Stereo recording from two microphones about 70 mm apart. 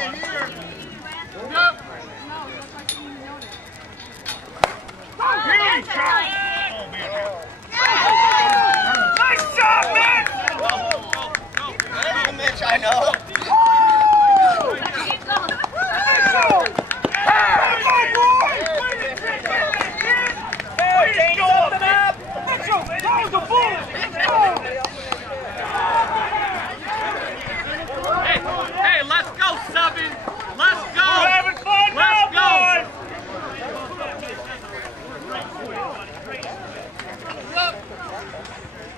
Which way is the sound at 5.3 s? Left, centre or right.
Left.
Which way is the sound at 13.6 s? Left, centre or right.
Right.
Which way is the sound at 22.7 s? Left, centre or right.
Right.